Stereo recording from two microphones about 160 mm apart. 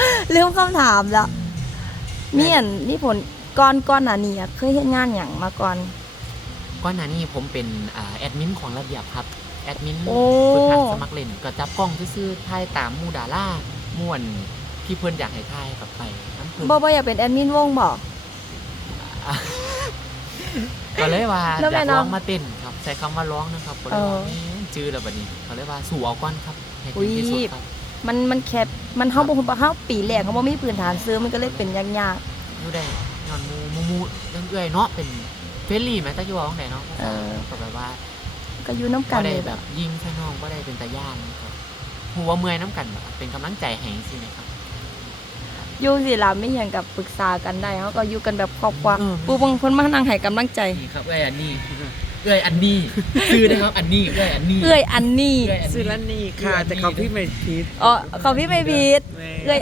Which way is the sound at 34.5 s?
5° left (ahead or behind).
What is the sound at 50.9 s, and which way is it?
Speech, 90° left.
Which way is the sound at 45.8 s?
10° left (ahead or behind).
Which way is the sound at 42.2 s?
Centre (ahead or behind).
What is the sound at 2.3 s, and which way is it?
Speech, 15° left (ahead or behind).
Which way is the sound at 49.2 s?
5° left (ahead or behind).